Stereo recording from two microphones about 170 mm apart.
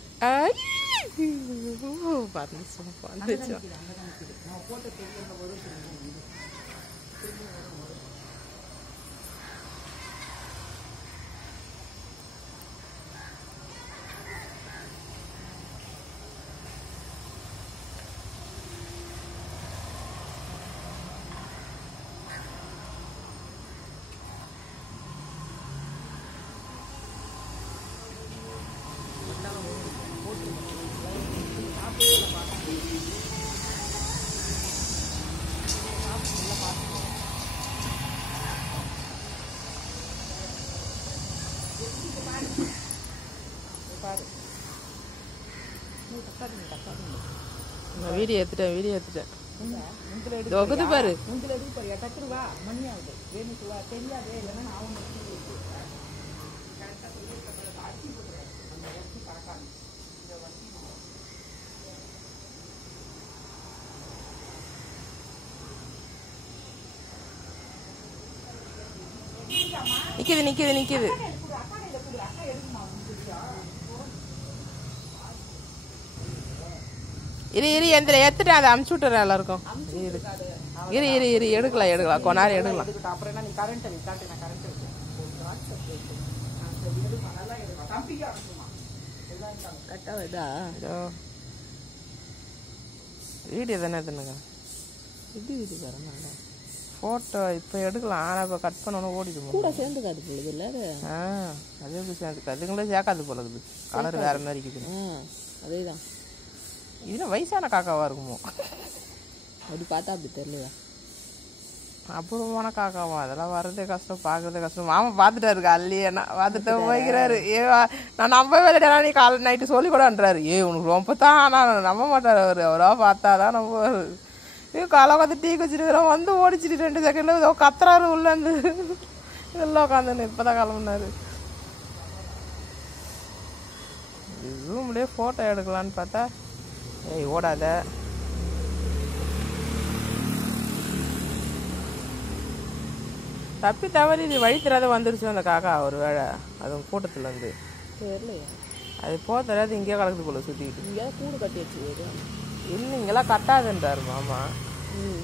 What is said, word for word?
Ay, பாருங்க சும்மா வந்துச்சு. நான் போட்ட தெரியல வரும் திரும்ப வரும். வீடியோ எடுத்துட்டேன் வீடியோ எடுத்துட்டேன் தொகுது பாரு டக்குருவா மணி ஆகுது வேணுக்குவா தெரியாது இல்லைன்னா அவங்க நிக்குது நிக்குது நிக்குது இரு இரு எந்த எடுத்துட்டு அதை அமுச்சு விட்டுறேன் எல்லாருக்கும் இரு இரு இரு இரு எடுக்கலாம் எடுக்கலாம் கொஞ்ச நேரம் எடுக்கலாம் அப்புறம் என்ன நீ கரண்ட் நீ காட்டு நான் கரண்ட் இருக்கேன் கரெக்டா வருதா வீடியோ தானே எடுத்துனுங்க இது வீடியோ தரேன் ஃபோட்டோ இப்போ எடுக்கலாம் ஆனால் இப்போ கட் பண்ணணும் ஓடிடும் கூட சேர்ந்துக்காது போல இல்லை ஆ அது எப்படி சேர்ந்துக்காது அதுங்களே சேர்க்காது போல இருக்குது கலர் வேற மாதிரி இருக்குது அதே தான் இது வயசான காக்காவா இருக்குமோ அப்படி பார்த்தா அப்படி தெரியலையா அபூர்வமான காக்காவா அதெல்லாம் வர்றதே கஷ்டம் பார்க்கறதே கஷ்டம் மாமா பார்த்துட்டாரு அல்லையேண்ணா பார்த்துட்டு போய்க்கிறாரு ஏ நான் நம்பவே இல்லைடா நீ காலை நைட்டு சொல்லி கூடன்றாரு ஏ உனக்கு ரொம்ப தான் ஆனால் நம்ப மாட்டார் அவர் அவரா பார்த்தாதான் நம்புவார் ஏ காலை உட்காந்து டீ குச்சிருக்கிறோம் வந்து ஓடிச்சிட்டு ரெண்டு செகண்ட்ல ஏதோ கத்துறாரு உள்ளேருந்து எல்லாம் உட்காந்துன்னு இப்போதான் கிளம்புனாரு ரூம்லேயே ஃபோட்டோ எடுக்கலான்னு பார்த்தா ஏய் ஓடாத தப்பி தவறி இது வழி தெரியாத வந்துருச்சு அந்த காக்கா ஒரு வேளை அது கூட்டத்துல இருந்து தெரியலையா அது போக தெரியாது இங்கேயே கலக்குது போல சுத்திக்கிட்டு இங்கே கூடு கட்டி வச்சு இன்னும் இங்கெல்லாம் கட்டாதுன்றாரு மாமா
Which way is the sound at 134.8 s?
10° right (ahead or behind).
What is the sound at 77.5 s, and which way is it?
Speech, centre (ahead or behind).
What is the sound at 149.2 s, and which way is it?
Speech, 10° right (ahead or behind).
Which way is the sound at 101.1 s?
10° right (ahead or behind).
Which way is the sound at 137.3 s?
10° right (ahead or behind).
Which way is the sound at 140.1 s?
20° right (ahead or behind).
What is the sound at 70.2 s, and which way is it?
Speech, centre (ahead or behind).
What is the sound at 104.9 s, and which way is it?
Speech, 30° right (ahead or behind).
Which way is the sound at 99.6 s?
35° right (ahead or behind).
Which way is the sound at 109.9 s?
30° right (ahead or behind).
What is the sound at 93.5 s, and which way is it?
Speech, 10° right (ahead or behind).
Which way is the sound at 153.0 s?
10° right (ahead or behind).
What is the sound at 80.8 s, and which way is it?
Speech, centre (ahead or behind).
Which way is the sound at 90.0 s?
15° right (ahead or behind).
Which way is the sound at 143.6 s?
10° right (ahead or behind).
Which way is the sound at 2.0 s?
Centre (ahead or behind).